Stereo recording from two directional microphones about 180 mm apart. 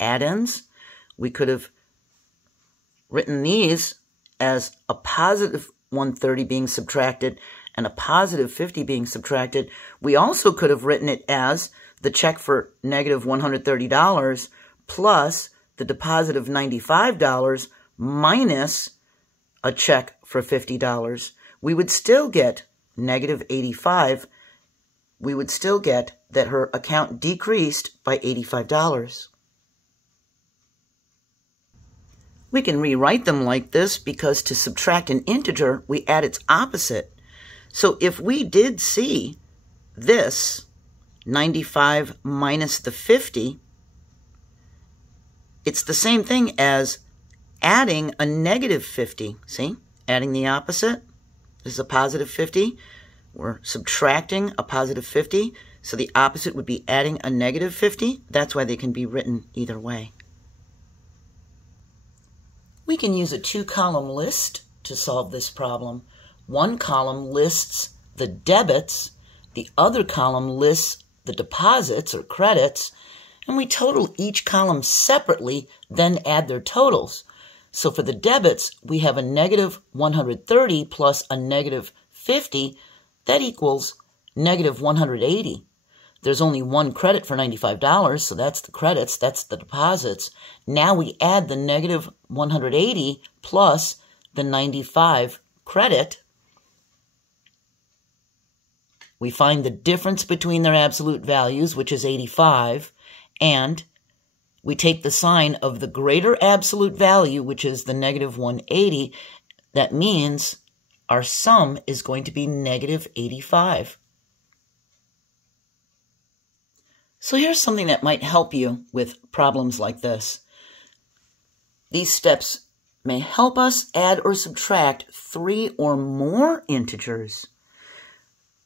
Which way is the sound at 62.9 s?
25° left (ahead or behind).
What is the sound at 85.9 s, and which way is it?
Speech, 30° left (ahead or behind).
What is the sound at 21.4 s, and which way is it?
Speech, 10° left (ahead or behind).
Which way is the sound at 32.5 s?
10° left (ahead or behind).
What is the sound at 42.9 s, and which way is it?
Speech, 5° left (ahead or behind).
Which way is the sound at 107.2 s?
40° left (ahead or behind).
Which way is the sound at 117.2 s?
45° left (ahead or behind).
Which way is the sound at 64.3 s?
35° left (ahead or behind).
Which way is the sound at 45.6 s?
5° left (ahead or behind).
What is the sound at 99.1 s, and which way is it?
Speech, 35° left (ahead or behind).